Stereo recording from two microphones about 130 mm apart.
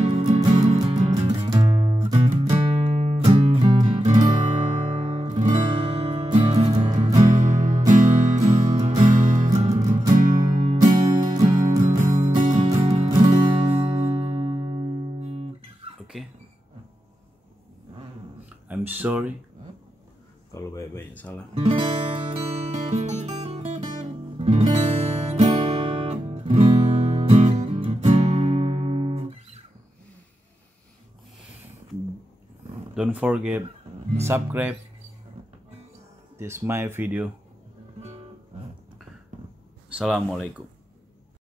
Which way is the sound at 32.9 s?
10° right (ahead or behind).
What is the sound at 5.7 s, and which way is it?
Music, 35° right (ahead or behind).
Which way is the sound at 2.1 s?
50° right (ahead or behind).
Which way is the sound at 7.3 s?
75° right (ahead or behind).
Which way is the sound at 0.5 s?
60° right (ahead or behind).